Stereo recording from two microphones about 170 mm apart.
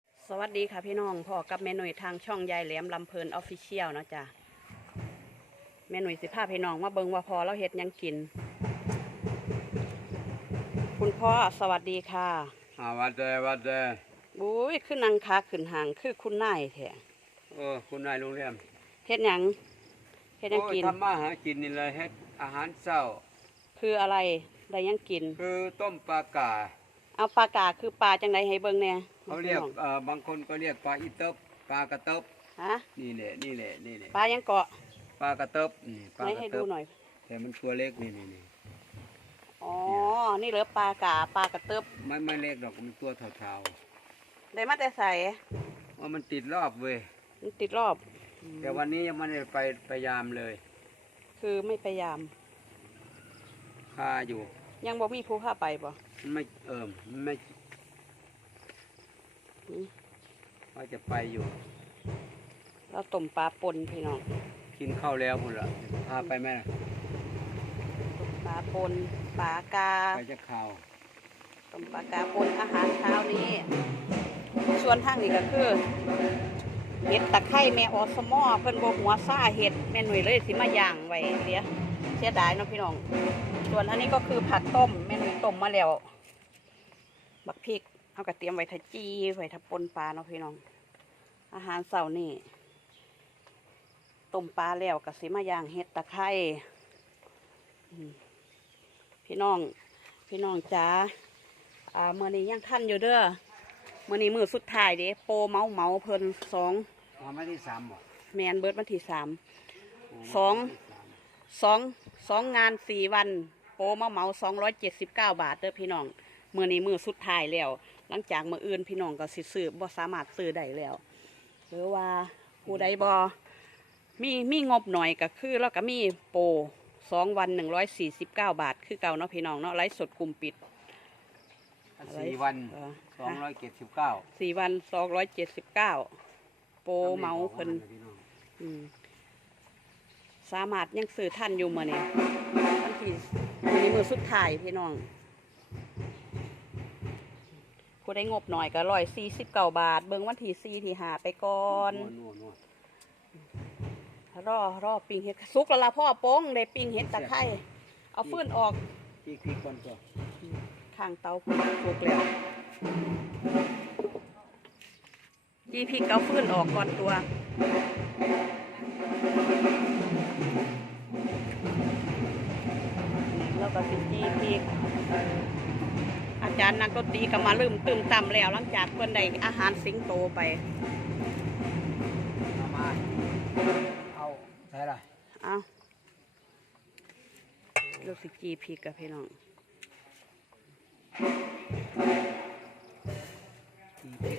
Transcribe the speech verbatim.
สวัสดีค่ะพี่น้องพ่อกับแม่หนุ่ยทางช่องยายแหลมลำเพลินออฟฟิเชียลนะจ๊ะแม่หนุ่ยสิพาพี่น้องมาเบิ่งว่าพอเราเฮ็ดยังกินคุณพ่อสวัสดีค่ะสวัสดีสวัสดีบุ้ยขึ้นนางค้าขึ้นห่างคือคุณนายแท้เออคุณนายโรงแรมเฮ็ดยังเฮ็ดยังกินทำมาหากินนี่เลยเฮ็ดอาหารเช้าคืออะไรได้ยังกินคือต้มปลากาเอาปลากาคือปลาจังไดให้เบิ่งแน่เขาเรียกเอ่อบางคนก็เรียกปลาอีเติบปลากระเติบฮะนี่แหละนี่แหละนี่แหละปลายังเกาะปลากระเติบนี่ปลากระเติบให้ดูหน่อยแต่มันตัวเล็กนี่นี่นี่อ๋อนี่เหลือปลากาปลากระเติบไม่ไม่เล็กหรอกมันตัวเท่าๆได้มาแต่ใส่ว่ามันติดรอบเว้ยมันติดรอบแต่วันนี้ยังไม่ได้ไปพยายามเลยคือไม่พยายามพาอยู่ยังบอกมีผู้พาไปป่ะไม่เอิมไม่ว่าจะไปอยู่เราต้มปลาปนพี่น้องกินข้าวแล้วคุณล่ะพาไปไหมปลาปนปลากาไปจะข้าวต้มปลากาปนอาหารเช้านี้ส่วนทางนี้ก็คือเห็ดตะไคร้แม่อสมอเพิ่นโบหัวซ่าเห็ดแม่หนุ่ยเลยสิมาย่างไว้เดี๋ยวเสียดายเนาะพี่น้องส่วนอันนี้ก็คือผักต้มแม่หนุ่ยต้มมาแล้วบักพริกเอากระเทียมไว้ทะจีไว้ทะปนปลาเนาะพี่น้องอาหารเช้านี่ต้มปลาแล้วกับสิมาย่างเห็ดตะไคร้พี่น้องพี่น้องจ้าอ่าเมื่อนี้ยังท่านอยู่เด้อเมื่อนี้มือสุดท้ายเด้โปเมาเมาเพิ่นสองวันที่สามบ่แมนเบิร์ดวันที่สามสองสองสองงานสี่วันโปเมาเมาสองร้อยเจ็ดสิบเก้าบาทเด้อพี่น้องเมื่อนี้มือสุดท้ายแล้วหลังจากเมื่ออื่นพี่น้องก็สิซื้อบ่สามารถซื้อได้แล้วหรือว่าผู้ใดบ่มีมีงบหน่อยก็คือแล้วก็มีโปสองวันหนึ่งร้อยสี่สิบเก้าบาทคือเก่าเนาะพี่น้องเนาะไลฟ์สดกลุ่มปิดสี่วันสองร้อยเจ็ดสิบเก้าสี่วันสองร้อยเจ็ดสิบเก้าโปเมาเพิ่นสามารถยังซื้อท่านอยู่มื่อนี้วันที่วันนี้มือสุดท้ายพี่น้องผู้ได้งบหน่อยก็ร้อยสี่สิบเก้าบาทเบิ้งวันที่สี่ที่หาไปก่อนรอรอปิ้งเห็ดซุกแล้วล่ะพ่อโป้งได้ปิ้งเห็ดตะไคร้เอาฟืนออกอีกอีกก่อนก่อนข้างเตาสุกแล้วจีพริกเอาฟืนออกก่อนตัวแล้วก็สิจีพริกอาจารย์นักดนตรีก็มาลืมตื่มต่ำแล้วหลังจากเพื่อนได้อาหารสิงโตไปมาเอาใช่ไรเอาลูกสิจีพริกกับพี่น้องจีพริก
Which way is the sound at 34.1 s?
Centre (ahead or behind).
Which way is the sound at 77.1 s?
15° left (ahead or behind).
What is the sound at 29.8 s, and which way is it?
Speech, 45° left (ahead or behind).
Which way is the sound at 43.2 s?
75° left (ahead or behind).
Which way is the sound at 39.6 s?
5° right (ahead or behind).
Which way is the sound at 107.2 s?
10° left (ahead or behind).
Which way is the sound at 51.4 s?
5° right (ahead or behind).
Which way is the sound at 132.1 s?
Centre (ahead or behind).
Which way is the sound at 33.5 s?
35° left (ahead or behind).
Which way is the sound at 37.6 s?
70° left (ahead or behind).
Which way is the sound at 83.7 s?
5° left (ahead or behind).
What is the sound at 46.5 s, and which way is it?
Speech, 10° left (ahead or behind).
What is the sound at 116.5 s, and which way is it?
Speech, 10° left (ahead or behind).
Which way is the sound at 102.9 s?
45° left (ahead or behind).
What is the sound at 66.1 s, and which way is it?
Speech, 25° left (ahead or behind).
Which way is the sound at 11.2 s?
10° left (ahead or behind).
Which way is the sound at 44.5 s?
5° right (ahead or behind).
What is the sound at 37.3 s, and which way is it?
Speech, 50° left (ahead or behind).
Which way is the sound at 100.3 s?
30° left (ahead or behind).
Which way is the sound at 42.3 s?
65° left (ahead or behind).